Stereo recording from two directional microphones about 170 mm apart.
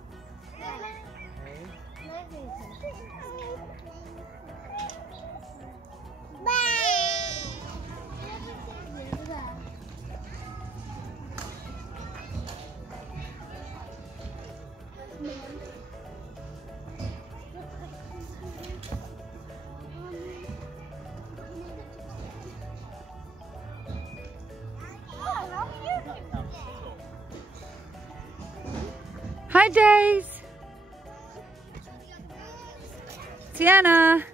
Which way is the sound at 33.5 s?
10° right (ahead or behind).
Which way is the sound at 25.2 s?
5° left (ahead or behind).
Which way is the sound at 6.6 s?
50° left (ahead or behind).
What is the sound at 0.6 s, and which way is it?
Music, 40° left (ahead or behind).